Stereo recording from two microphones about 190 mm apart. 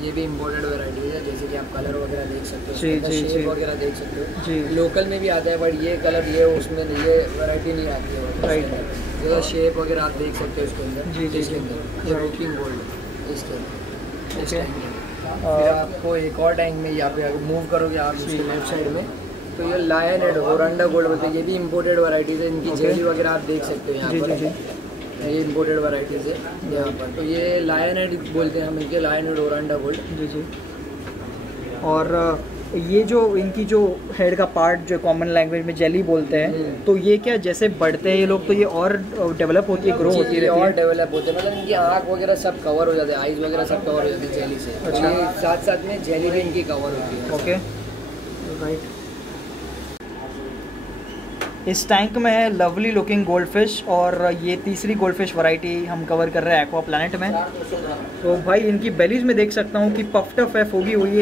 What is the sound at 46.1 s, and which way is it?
Speech, 30° right (ahead or behind).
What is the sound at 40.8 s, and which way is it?
Speech, 20° right (ahead or behind).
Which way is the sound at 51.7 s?
5° left (ahead or behind).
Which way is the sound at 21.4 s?
20° right (ahead or behind).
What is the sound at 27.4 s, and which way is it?
Speech, 30° right (ahead or behind).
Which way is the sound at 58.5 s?
5° left (ahead or behind).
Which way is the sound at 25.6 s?
25° right (ahead or behind).